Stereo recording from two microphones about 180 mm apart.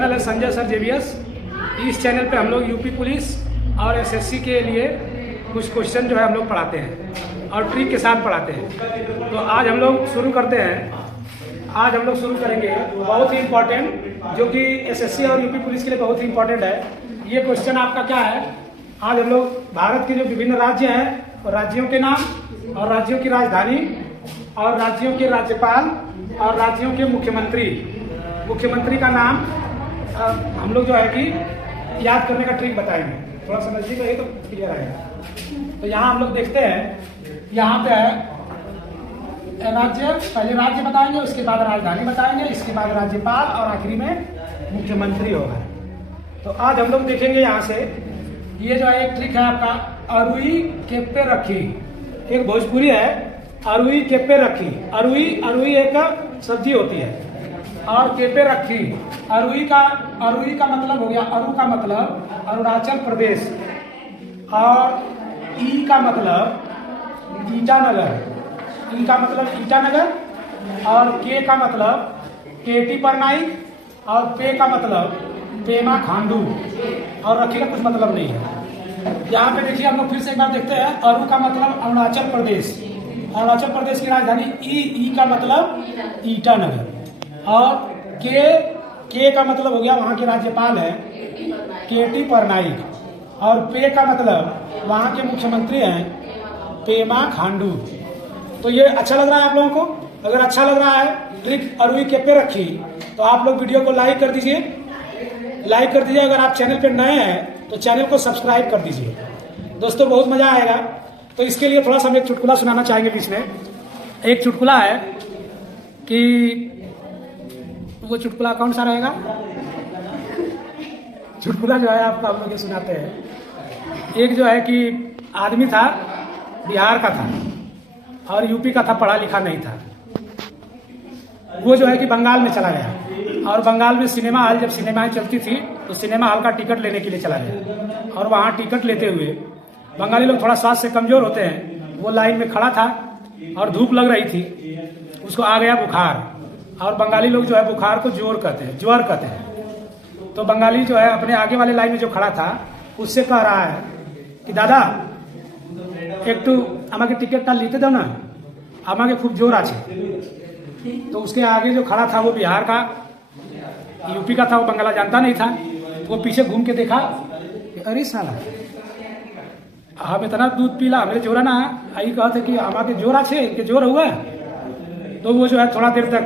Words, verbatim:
Sanjay sir JVS. इस channel पे हम लोग यूपी पुलिस और एसएससी के लिए कुछ क्वेश्चन जो है हम लोग पढ़ाते हैं और ट्रिक के साथ पढ़ाते हैं। तो आज हम लोग शुरू करते हैं। आज हम लोग शुरू करेंगे बहुत ही इम्पोर्टेंट, जो कि एसएससी और यूपी पुलिस के लिए बहुत ही इम्पोर्टेंट है। ये क्वेश्चन आपका क्या है, आज हम लोग भारत के जो विभिन्न राज्य हैं और राज्यों के नाम और राज्यों की राजधानी और राज्यों के राज्यपाल और राज्यों के मुख्यमंत्री मुख्यमंत्री का नाम आ, हम लोग जो है कि याद करने का ट्रिक बताएंगे। थोड़ा सा नजदीक रहिए तो क्लियर आएगा। तो यहाँ हम लोग देखते हैं, यहाँ पे है राज्य, पहले राज्य बताएंगे, उसके बाद राजधानी बताएंगे, इसके बाद राज्यपाल और आखिरी में मुख्यमंत्री होगा। तो आज हम लोग देखेंगे यहाँ से, ये जो है एक ट्रिक है आपका, अरुई के पे रखी। एक भोजपुरी है, अरुई के पे रखी। अरुई अरुई एक सब्जी होती है और केपे रखी। अरुई का अरुई का मतलब हो गया, अरु का मतलब अरुणाचल प्रदेश और ई का मतलब ईटानगर। ई का मतलब ईटानगर और के का मतलब केटी परनाइक और पे का मतलब पेमा खांडू और रखी का कुछ मतलब नहीं है। यहाँ पे देखिए हम लोग फिर से एक बार देखते हैं। अरु का मतलब अरुणाचल प्रदेश, अरुणाचल प्रदेश की राजधानी। ई ई का मतलब ईटानगर और के के का मतलब हो गया वहाँ के राज्यपाल है केटी परनाइक और पे का मतलब वहाँ के मुख्यमंत्री हैं पेमा खांडू। तो ये अच्छा लग रहा है आप लोगों को? अगर अच्छा लग रहा है ट्रिक अरुई के पे रखी तो आप लोग वीडियो को लाइक कर दीजिए, लाइक कर दीजिए। अगर आप चैनल पे नए हैं तो चैनल को सब्सक्राइब कर दीजिए। दोस्तों बहुत मजा आएगा। तो इसके लिए थोड़ा सा हम एक चुटकुला सुनाना चाहेंगे बीच में। एक चुटकुला है कि वो चुटकुला कौन सा रहेगा? चुटकुला जो है आपको हम लोग ये सुनाते हैं। एक जो है कि आदमी था, बिहार का था और यूपी का था, पढ़ा लिखा नहीं था। वो जो है कि बंगाल में चला गया और बंगाल में सिनेमा हॉल, जब सिनेमाएं चलती थी तो सिनेमा हॉल का टिकट लेने के लिए चला गया और वहाँ टिकट लेते हुए, बंगाली लोग थोड़ा स्वास्थ्य से कमजोर होते हैं, वो लाइन में खड़ा था और धूप लग रही थी, उसको आ गया बुखार। और बंगाली लोग जो है बुखार को जोर कहते हैं, ज्वर कहते हैं। तो बंगाली जो है अपने आगे वाले लाइन में जो खड़ा था उससे कह रहा है कि दादा एक तो हमारे टिकट लेते दो ना, हमारे खूब जोर आछे। तो उसके आगे जो खड़ा था वो बिहार का, यूपी का था, वो बंगाला जानता नहीं था। वो पीछे घूम के देखा, अरे साला हम इतना दूध पीला, मेरे जोरा ना आई कहते कि हमारे जोर आछे, इनके जोर हुआ। तो वो जो है थोड़ा देर तक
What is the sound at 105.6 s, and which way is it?
A man's voice, 35° right (ahead or behind).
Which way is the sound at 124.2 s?
5° right (ahead or behind).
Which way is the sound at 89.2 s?
35° right (ahead or behind).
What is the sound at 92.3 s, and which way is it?
A man's voice, 35° right (ahead or behind).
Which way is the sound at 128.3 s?
10° right (ahead or behind).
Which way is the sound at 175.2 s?
10° right (ahead or behind).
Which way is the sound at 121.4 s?
15° right (ahead or behind).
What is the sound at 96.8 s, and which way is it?
A man's voice, 30° right (ahead or behind).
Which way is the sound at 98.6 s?
35° right (ahead or behind).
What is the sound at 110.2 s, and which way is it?
A man's voice, 35° right (ahead or behind).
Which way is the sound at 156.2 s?
10° right (ahead or behind).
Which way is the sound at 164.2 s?
5° right (ahead or behind).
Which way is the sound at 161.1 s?
20° right (ahead or behind).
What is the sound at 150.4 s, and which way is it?
Speech, 10° right (ahead or behind).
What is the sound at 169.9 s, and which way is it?
A man's voice, centre (ahead or behind).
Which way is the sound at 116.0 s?
10° right (ahead or behind).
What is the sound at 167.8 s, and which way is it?
A man's voice, 20° right (ahead or behind).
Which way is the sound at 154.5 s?
15° right (ahead or behind).